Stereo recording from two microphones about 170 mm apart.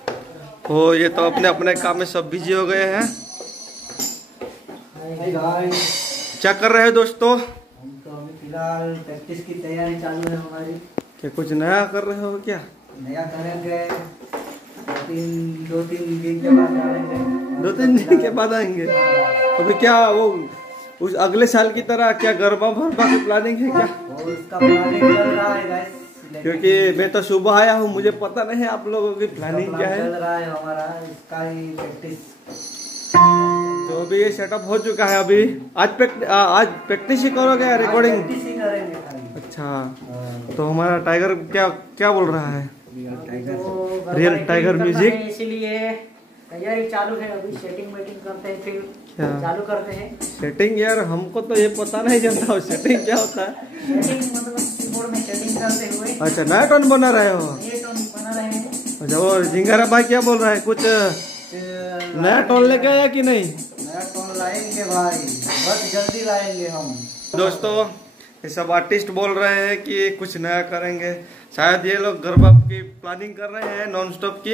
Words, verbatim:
ओ ये तो अपने अपने काम में सब बिजी हो गए हैं। क्या कर रहे हैं दोस्तों? हम तो अभी फिलहाल प्रैक्टिस की तैयारी चालू है हमारी। क्या कुछ नया कर रहे हो? क्या नया करेंगे? दो तीन दो तीन दिन के बाद आएंगे। दो तीन दिन के बाद आएंगे? अभी क्या वो उस अगले साल की तरह क्या गरबा भरबा की प्लानिंग है क्या? उसका प्लानिंग चल रहा है गाइस, क्योंकि मैं तो सुबह आया हूँ, मुझे पता नहीं है आप लोगों की प्लानिंग क्या है। चल रहा है हमारा इसका ही प्रैक्टिस। तो अभी ये सेटअप हो चुका है। अभी आज प्रैक्टिस आज प्रैक्टिस ही करोगे? रिकॉर्डिंग प्रैक्टिस ही करेंगे। अच्छा, तो हमारा टाइगर क्या क्या बोल रहा है? रियल टाइगर म्यूजिक, इसलिए तैयारी चालू है। अभी सेटिंग वेटिंग करते हैं, फिर क्या चालू करते हैं सेटिंग। यार हमको तो ये पता नहीं चलता सेटिंग क्या होता है। सेटिंग मतलब कीबोर्ड में सेटिंग करते हुए। अच्छा, नया टोन बना रहे हो? नया टोन बना रहे हैं। अच्छा, और जिंगारा भाई क्या बोल रहा है? कुछ नया टोन लेके आया कि नहीं? नया टोन लाएंगे भाई, बहुत जल्दी लाएंगे हम। दोस्तों ये सब आर्टिस्ट बोल रहे हैं कि कुछ नया करेंगे। शायद ये लोग गरबा की प्लानिंग कर रहे हैं नॉन स्टॉप की।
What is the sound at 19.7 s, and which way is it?
A man's voice, 15° left (ahead or behind).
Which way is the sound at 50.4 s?
10° left (ahead or behind).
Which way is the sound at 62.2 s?
30° left (ahead or behind).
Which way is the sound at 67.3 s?
5° left (ahead or behind).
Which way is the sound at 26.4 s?
15° left (ahead or behind).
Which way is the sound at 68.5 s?
15° left (ahead or behind).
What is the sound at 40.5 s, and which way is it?
Speech, 10° left (ahead or behind).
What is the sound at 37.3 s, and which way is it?
A man's voice, 20° left (ahead or behind).